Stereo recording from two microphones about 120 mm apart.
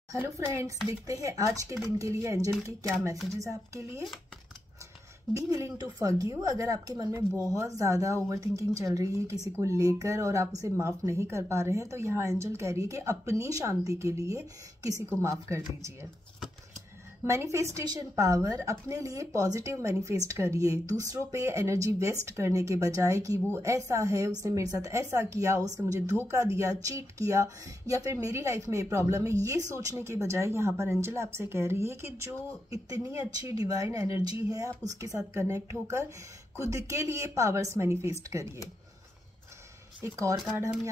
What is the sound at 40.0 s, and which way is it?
Speech, 25° right (ahead or behind).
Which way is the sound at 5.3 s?
30° right (ahead or behind).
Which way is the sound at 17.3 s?
25° right (ahead or behind).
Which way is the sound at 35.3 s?
25° right (ahead or behind).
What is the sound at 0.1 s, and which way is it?
A woman's voice, 25° right (ahead or behind).